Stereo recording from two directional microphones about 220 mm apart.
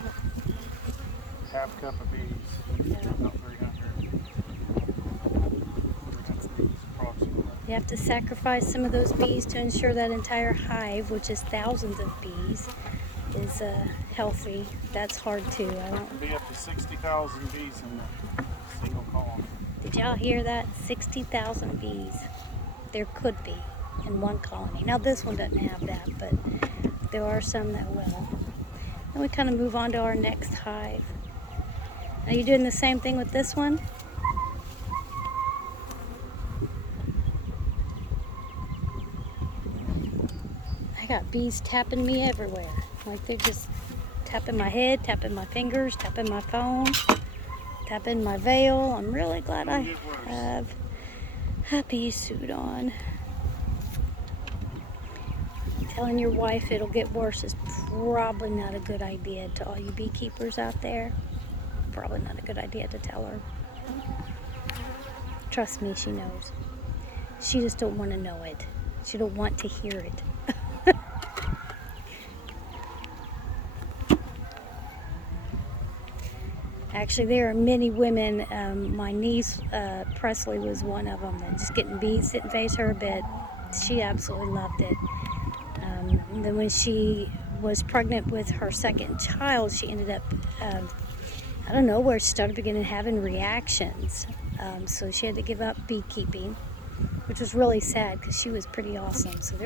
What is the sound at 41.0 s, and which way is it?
Speech, 15° left (ahead or behind).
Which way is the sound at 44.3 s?
10° left (ahead or behind).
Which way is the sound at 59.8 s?
10° left (ahead or behind).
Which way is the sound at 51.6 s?
10° left (ahead or behind).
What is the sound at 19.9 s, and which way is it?
Speech, 10° left (ahead or behind).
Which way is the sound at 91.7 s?
10° left (ahead or behind).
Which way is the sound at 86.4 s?
10° left (ahead or behind).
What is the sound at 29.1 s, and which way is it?
Speech, 10° left (ahead or behind).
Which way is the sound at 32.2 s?
10° left (ahead or behind).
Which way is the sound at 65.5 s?
10° left (ahead or behind).